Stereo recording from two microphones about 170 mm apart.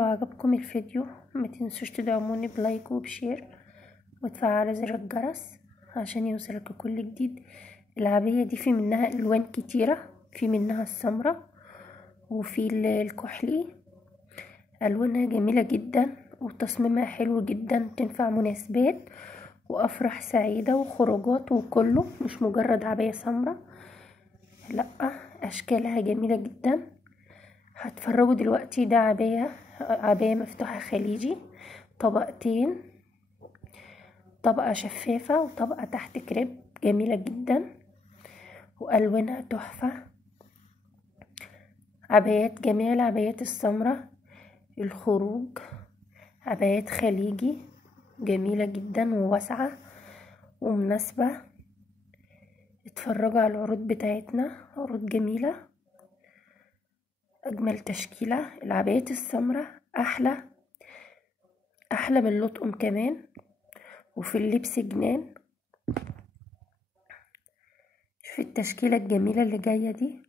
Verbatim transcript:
لو عجبكم الفيديو ما تنسوش تدعموني بلايك وبشير وتفعلوا زر الجرس عشان يوصلك كل جديد. العباية دي في منها الوان كتيرة، في منها السمراء وفي الكحلي، الوانها جميلة جدا وتصميمها حلو جدا، تنفع مناسبات وافراح سعيدة وخروجات وكله، مش مجرد عباية سمراء، لا اشكالها جميلة جدا. هتفرجوا دلوقتي ده عباية عباية مفتوحة خليجي، طبقتين، طبقة شفافة وطبقة تحت كريب، جميلة جدا والوانها تحفة. عبايات جميع العبايات السمراء الخروج، عبايات خليجي جميلة جدا وواسعة ومناسبة. اتفرجوا على العروض بتاعتنا، عروض جميلة، اجمل تشكيلة. العبايات السمراء احلى احلى من اللطقم كمان، وفي اللبس جنان. شوف التشكيلة الجميلة اللي جاية دي،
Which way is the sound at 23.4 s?
Centre (ahead or behind).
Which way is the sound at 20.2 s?
5° left (ahead or behind).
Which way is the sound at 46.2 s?
5° left (ahead or behind).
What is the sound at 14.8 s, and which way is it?
A woman's voice, 10° left (ahead or behind).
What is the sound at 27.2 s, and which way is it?
Gasp, 5° left (ahead or behind).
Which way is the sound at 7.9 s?
10° left (ahead or behind).